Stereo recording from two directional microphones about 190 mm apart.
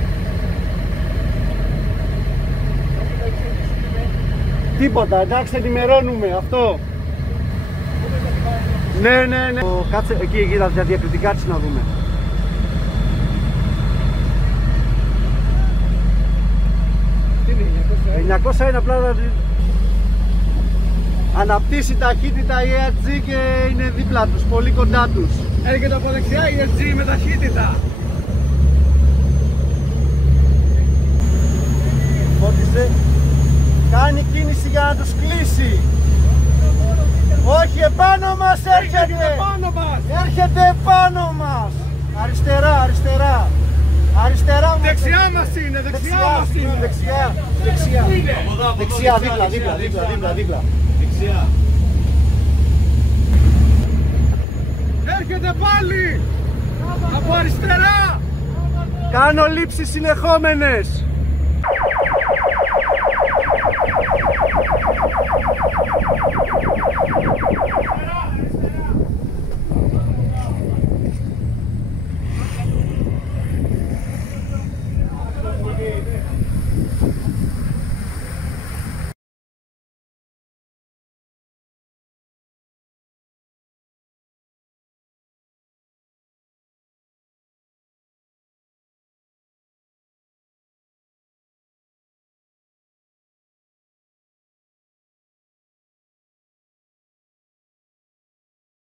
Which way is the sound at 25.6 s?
55° right (ahead or behind).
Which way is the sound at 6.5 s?
10° right (ahead or behind).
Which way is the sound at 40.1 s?
10° left (ahead or behind).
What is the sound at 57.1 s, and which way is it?
Speech, 60° right (ahead or behind).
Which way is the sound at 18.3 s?
5° left (ahead or behind).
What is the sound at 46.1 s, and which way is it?
Speech, 35° right (ahead or behind).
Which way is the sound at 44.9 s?
55° right (ahead or behind).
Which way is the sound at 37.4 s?
15° left (ahead or behind).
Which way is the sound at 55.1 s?
65° right (ahead or behind).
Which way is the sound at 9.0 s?
5° left (ahead or behind).